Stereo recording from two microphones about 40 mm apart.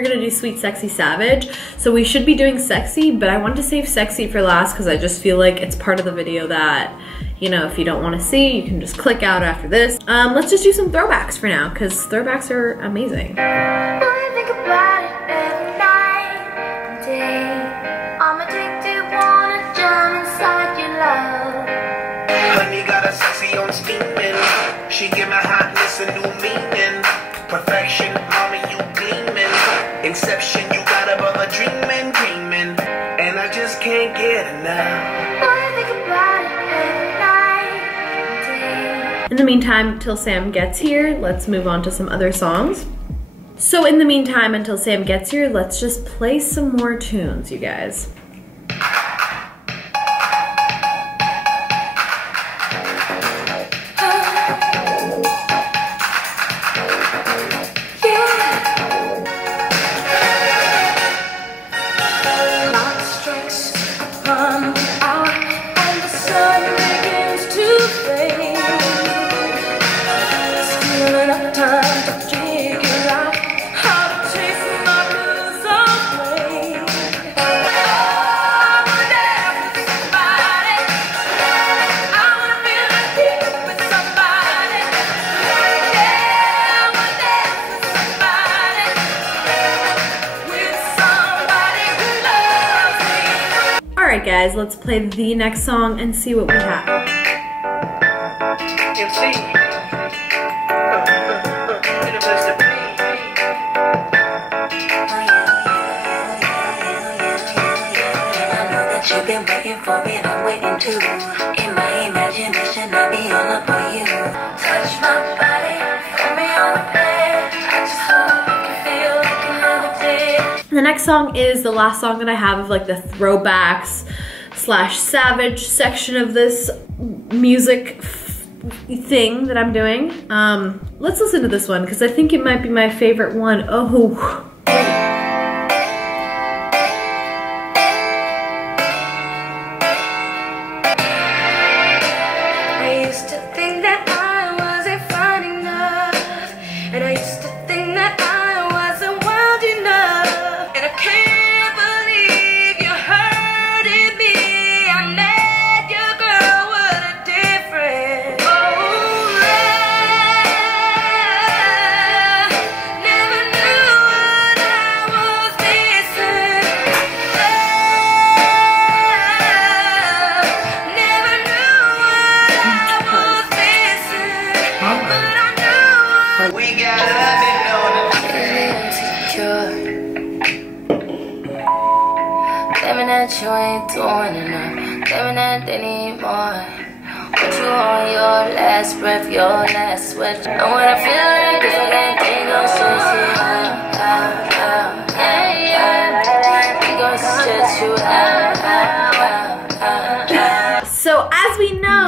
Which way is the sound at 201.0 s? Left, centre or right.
Centre.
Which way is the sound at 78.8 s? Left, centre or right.
Right.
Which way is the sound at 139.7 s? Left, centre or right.
Right.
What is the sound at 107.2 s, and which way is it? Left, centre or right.
Music, right.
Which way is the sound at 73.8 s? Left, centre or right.
Right.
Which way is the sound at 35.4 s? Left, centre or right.
Right.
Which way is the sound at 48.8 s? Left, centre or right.
Right.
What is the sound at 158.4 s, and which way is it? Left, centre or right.
Music, right.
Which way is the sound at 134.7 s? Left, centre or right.
Right.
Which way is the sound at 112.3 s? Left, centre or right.
Right.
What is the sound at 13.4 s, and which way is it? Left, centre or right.
Speech, right.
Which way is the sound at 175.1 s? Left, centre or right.
Right.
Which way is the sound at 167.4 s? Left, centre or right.
Right.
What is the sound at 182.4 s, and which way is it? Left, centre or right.
Music, right.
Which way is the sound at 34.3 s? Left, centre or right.
Centre.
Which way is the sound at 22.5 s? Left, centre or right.
Right.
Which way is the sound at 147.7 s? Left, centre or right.
Right.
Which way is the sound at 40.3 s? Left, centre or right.
Centre.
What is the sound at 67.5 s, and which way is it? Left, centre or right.
Music, right.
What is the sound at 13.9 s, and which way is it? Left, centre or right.
Music, right.